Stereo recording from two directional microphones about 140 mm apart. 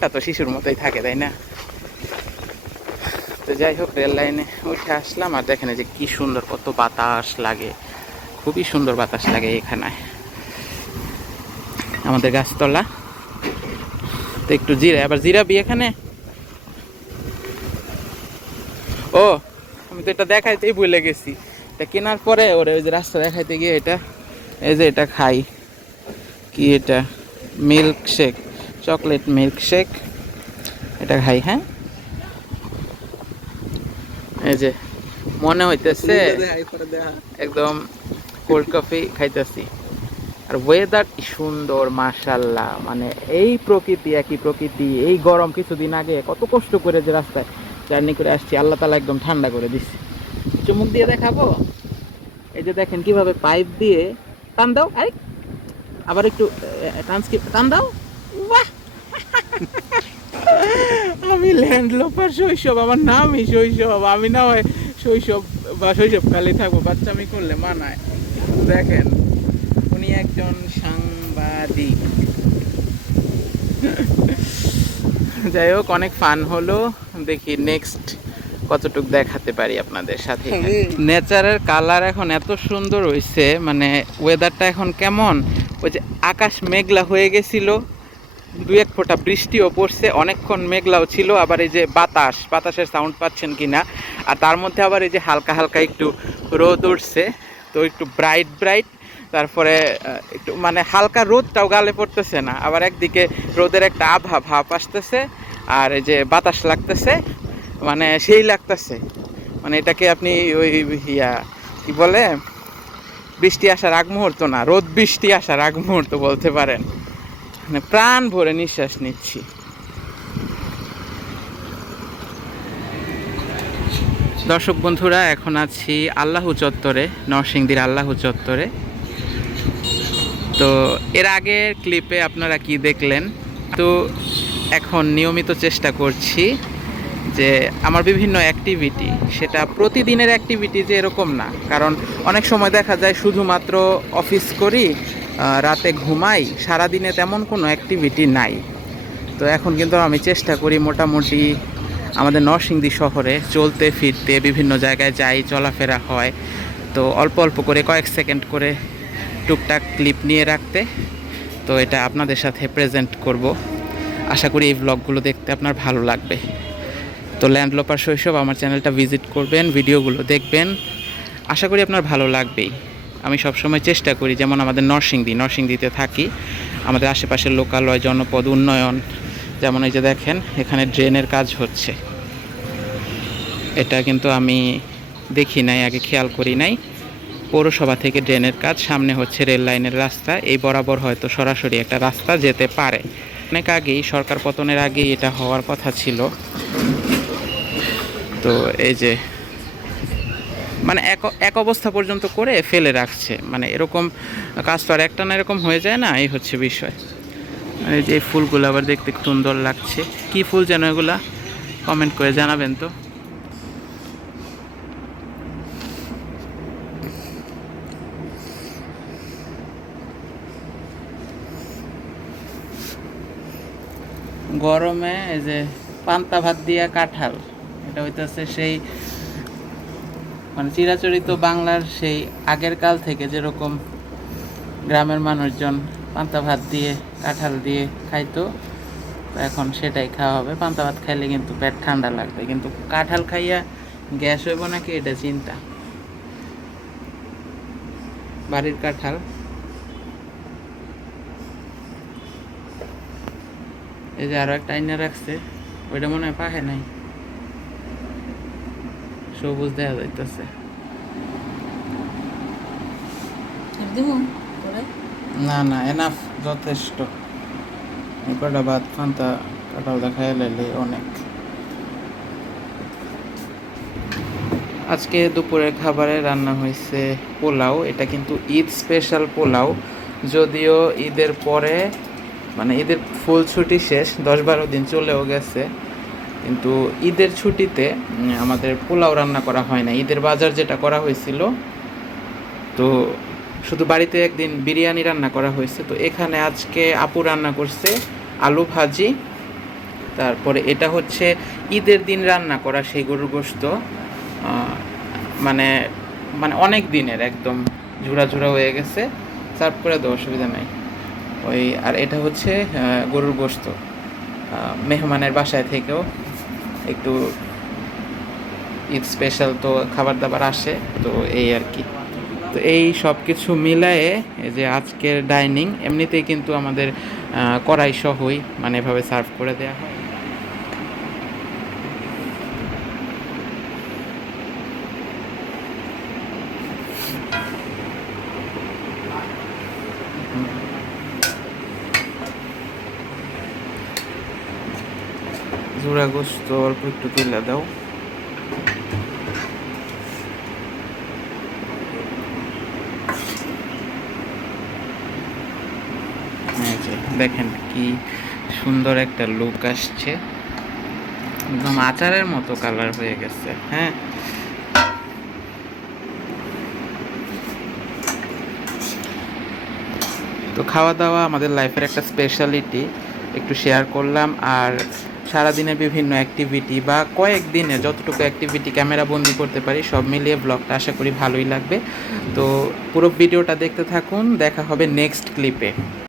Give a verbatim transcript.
তো শিশুর মতোই থাকে, তাই না? তো যাই হোক, রেল লাইনে উঠে আসলাম, আর দেখেন যে কি সুন্দর, কত বাতাস লাগে, খুবই সুন্দর বাতাস লাগে এখানে আমাদের গাছতলা। তো একটু জিরা, আবার জিরাবি এখানে। ও আমি তো এটা দেখাইতেই ভুলে গেছি, এটা কেনার পরে ওরে ওই যে রাস্তা দেখাইতে গিয়ে এটা এই যে এটা খাই, কি এটা milk shake, chocolate milk shake, এটা খাই। হ্যাঁ এই যে মনে হইতেছে একদম কোল্ড কফি খাইতেছি। আর ওয়েদার কি সুন্দর মাশাআল্লাহ, মানে এই প্রকৃতি, একই প্রকৃতি। এই গরম কিছুদিন আগে কত কষ্ট করে যে রাস্তায় জার্নি করে আসছি, আল্লাহ তাআলা একদম ঠান্ডা করে দিচ্ছে। চুমুক দিয়ে দেখাবো, এই যে দেখেন কিভাবে পাইপ দিয়ে টান দাও, আরে আবার একটু ট্রান্সক্রিপ্ট টান দাও। বাহ, আমি ল্যান্ডলোপার শৈশব, আমার নামই শৈশব। আমি না হয় শৈশব বা শৈশবকালে থাকবো, বাচ্চামি করলে মানায়। দেখেন উনি একজন সাংবাদিক। যাই হোক, অনেক ফান হলো। দেখি নেক্সট কতটুক দেখাতে পারি আপনাদের সাথে। নেচারের কালার এখন এত সুন্দর হয়েছে, মানে ওয়েদারটা এখন কেমন, ওই যে আকাশ মেঘলা হয়ে গেছিল, দুই এক ফোঁটা বৃষ্টিও পড়ছে, অনেকক্ষণ মেঘলাও ছিল। আবার এই যে বাতাস, বাতাসের সাউন্ড পাচ্ছেন কিনা, আর তার মধ্যে আবার এই যে হালকা হালকা একটু রোদ উঠছে, তো একটু ব্রাইট ব্রাইট। তারপরে একটু মানে হালকা রোদটাও গালে পড়তেছে না, আবার একদিকে রোদের একটা আভা ভাব আসতেছে, আর এই যে বাতাস লাগতেছে, মানে সেই লাগতেছে। মানে এটাকে আপনি ওই ইয়া কি বলে, বৃষ্টি আসার আগ মুহূর্ত না, রোদ বৃষ্টি আসার আগ মুহূর্ত বলতে পারেন। মানে প্রাণ ভরে নিঃশ্বাস নিচ্ছি। দর্শক বন্ধুরা, এখন আছি আল্লাহু চত্বরে, নরসিংদীর আল্লাহু চত্বরে। তো এর আগের ক্লিপে আপনারা কি দেখলেন, তো এখন নিয়মিত চেষ্টা করছি যে আমার বিভিন্ন অ্যাক্টিভিটি, সেটা প্রতিদিনের অ্যাক্টিভিটি যে এরকম না, কারণ অনেক সময় দেখা যায় শুধুমাত্র অফিস করি, রাতে ঘুমাই, সারাদিনে তেমন কোনো অ্যাক্টিভিটি নাই। তো এখন কিন্তু আমি চেষ্টা করি মোটামুটি আমাদের নরসিংদী শহরে চলতে ফিরতে, বিভিন্ন জায়গায় যাই, চলাফেরা হয়, তো অল্প অল্প করে কয়েক সেকেন্ড করে টুকটাক ক্লিপ নিয়ে রাখতে। তো এটা আপনাদের সাথে প্রেজেন্ট করব, আশা করি এই ব্লগগুলো দেখতে আপনার ভালো লাগবে। তো ল্যান্ডলোপার শৈশব আমার চ্যানেলটা ভিজিট করবেন, ভিডিওগুলো দেখবেন, আশা করি আপনার ভালো লাগবেই। আমি সবসময় চেষ্টা করি, যেমন আমাদের নরসিংদী, নরসিংদীতে থাকি, আমাদের আশেপাশের লোকালয়, জনপদ উন্নয়ন, যেমন এই যে দেখেন এখানে ড্রেনের কাজ হচ্ছে, এটা কিন্তু আমি দেখি নাই, আগে খেয়াল করি নাই। পৌরসভা থেকে ড্রেনের কাজ, সামনে হচ্ছে রেল লাইনের রাস্তা, এই বরাবর হয়তো সরাসরি একটা রাস্তা যেতে পারে। অনেক আগেই, সরকার পতনের আগেই এটা হওয়ার কথা ছিল। তো এই যে মানে এক এক অবস্থা পর্যন্ত করে ফেলে রাখছে, মানে এরকম কাজ তো আর একটা না এরকম হয়ে যায় না, এই হচ্ছে বিষয়। আর এই যে এই ফুলগুলো আবার দেখতে সুন্দর লাগছে। কি ফুল যেন এগুলা, কমেন্ট করে জানাবেন তো। গরমে এই যে পান্তা ভাত দিয়া কাঁঠাল, এটা হইতেছে সেই মানে চিরাচরিত বাংলার সেই আগের কাল থেকে যেরকম গ্রামের মানুষজন পান্তা ভাত দিয়ে কাঁঠাল দিয়ে খাইতো, এখন সেটাই খাওয়া হবে। পান্তা ভাত খাইলে কিন্তু পেট ঠান্ডা লাগবে, কিন্তু কাঁঠাল খাইয়া গ্যাস হইব নাকি এটা চিন্তা। বাড়ির কাঁঠাল, এই যে আরো একটা আইনা রাখছে, ওইটা মনে হয় পাহে নাই, সবুজ দেখা যাইতেছে। না না এনাফ, যথেষ্ট। কটা ভাত পান্তা কাঁঠাল দেখাই লাইলে অনেক। আজকে দুপুরের খাবারে রান্না হয়েছে পোলাও। এটা কিন্তু ঈদ স্পেশাল পোলাও, যদিও ঈদের পরে মানে ঈদের ফুল ছুটি শেষ, দশ বারো দিন চলেও গেছে, কিন্তু ঈদের ছুটিতে আমাদের পোলাও রান্না করা হয় না। ঈদের বাজার যেটা করা হয়েছিল, তো শুধু বাড়িতে একদিন বিরিয়ানি রান্না করা হয়েছে। তো এখানে আজকে আপু রান্না করছে আলু ভাজি, তারপরে এটা হচ্ছে ঈদের দিন রান্না করা সেই গরুর গোশত, মানে মানে অনেক দিনের একদম ঝুড়া ঝুড়া হয়ে গেছে, সার্ভ করে দেওয়া অসুবিধা নাই ওই। আর এটা হচ্ছে গরুর গোশত, মেহমানের বাসায় থেকেও একটু ঈদ স্পেশাল তো খাবার দাবার আসে, তো এই আর কি। তো এই সব কিছু মিলায়ে এই যে আজকের ডাইনিং, এমনিতেই কিন্তু আমাদের কড়াই সহই মানে এভাবে সার্ভ করে দেওয়া হয়। জোড়া গোশত অল্প একটু তুলে দাও। দেখেন কি সুন্দর একটা লুক আসছে, একদম আচারের মতো কালার হয়ে গেছে। হ্যাঁ, তো খাওয়া দাওয়া আমাদের লাইফের একটা স্পেশালিটি, একটু শেয়ার করলাম। আর সারাদিনে বিভিন্ন অ্যাক্টিভিটি বা কয়েকদিনে যতটুকু অ্যাক্টিভিটি ক্যামেরা বন্দি করতে পারি সব মিলিয়ে ব্লগটা আশা করি ভালোই লাগবে। তো পুরো ভিডিওটা দেখতে থাকুন, দেখা হবে নেক্সট ক্লিপে।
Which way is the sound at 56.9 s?
50° left (ahead or behind).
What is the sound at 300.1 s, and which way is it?
Speech, 5° left (ahead or behind).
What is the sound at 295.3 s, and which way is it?
Speech, 10° left (ahead or behind).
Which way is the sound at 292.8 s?
10° left (ahead or behind).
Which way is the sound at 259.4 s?
5° left (ahead or behind).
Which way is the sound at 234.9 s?
5° left (ahead or behind).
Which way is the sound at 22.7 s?
45° left (ahead or behind).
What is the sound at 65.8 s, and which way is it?
Speech, 60° left (ahead or behind).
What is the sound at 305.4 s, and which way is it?
A man's voice, 5° left (ahead or behind).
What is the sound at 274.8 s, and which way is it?
Speech, 10° left (ahead or behind).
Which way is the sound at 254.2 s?
5° left (ahead or behind).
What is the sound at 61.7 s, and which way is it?
Speech, 45° left (ahead or behind).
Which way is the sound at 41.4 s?
20° left (ahead or behind).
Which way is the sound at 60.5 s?
85° left.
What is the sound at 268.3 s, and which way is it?
Speech, 15° right (ahead or behind).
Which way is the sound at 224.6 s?
5° left (ahead or behind).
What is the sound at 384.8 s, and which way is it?
Speech, 10° left (ahead or behind).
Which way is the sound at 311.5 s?
15° left (ahead or behind).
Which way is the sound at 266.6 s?
15° right (ahead or behind).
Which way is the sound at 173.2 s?
5° right (ahead or behind).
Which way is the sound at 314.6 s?
10° left (ahead or behind).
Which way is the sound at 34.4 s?
Centre (ahead or behind).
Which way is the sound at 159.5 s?
20° left (ahead or behind).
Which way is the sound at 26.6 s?
10° left (ahead or behind).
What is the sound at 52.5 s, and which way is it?
Speech, 50° left (ahead or behind).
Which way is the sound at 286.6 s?
15° left (ahead or behind).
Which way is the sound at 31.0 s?
10° left (ahead or behind).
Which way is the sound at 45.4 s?
25° left (ahead or behind).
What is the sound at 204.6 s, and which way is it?
Speech, 15° left (ahead or behind).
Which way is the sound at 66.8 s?
85° left.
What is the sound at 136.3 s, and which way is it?
Speech, centre (ahead or behind).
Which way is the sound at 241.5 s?
15° left (ahead or behind).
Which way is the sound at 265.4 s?
Centre (ahead or behind).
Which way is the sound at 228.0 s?
5° left (ahead or behind).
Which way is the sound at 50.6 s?
60° left (ahead or behind).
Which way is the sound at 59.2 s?
70° left (ahead or behind).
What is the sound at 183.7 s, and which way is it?
Speech, centre (ahead or behind).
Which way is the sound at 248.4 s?
5° left (ahead or behind).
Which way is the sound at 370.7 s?
5° left (ahead or behind).